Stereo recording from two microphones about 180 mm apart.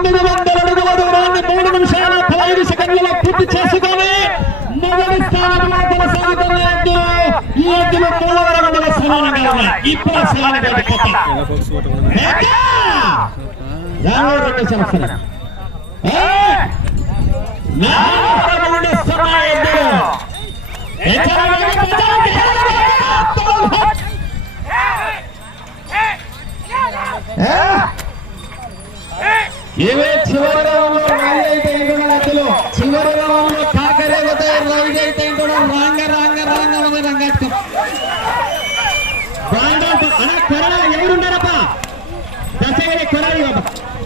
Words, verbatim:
రెండు వందల అడుగుల దూరాన్ని మూడు నిమిషాల పదహైదు సెకండ్లలో పూర్తి చేసుకొని మొదటి స్థానంలో కొనసాగుతున్న ఎద్దు ఈ ఎద్దులు మూడవ రౌండ్లో సమానంగా ఉన్నాయి. ఇప్పుడు సమానంగా రెండు సంవత్సరాలు ఇవే చివరి రౌండ్లో రైడ్ అయితే ఇంకొక ఎద్దులు చివరి రౌండ్లో కాకరేగతే రైడ్ అయితే ఇంకొక రాంగ రాంగ రాంగ రంగ ఎవరున్నారప్ప దశ కొరాలి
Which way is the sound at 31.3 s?
40° right (ahead or behind).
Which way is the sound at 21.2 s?
30° left (ahead or behind).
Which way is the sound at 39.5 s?
80° right.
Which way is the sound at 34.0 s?
20° right (ahead or behind).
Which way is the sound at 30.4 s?
30° right (ahead or behind).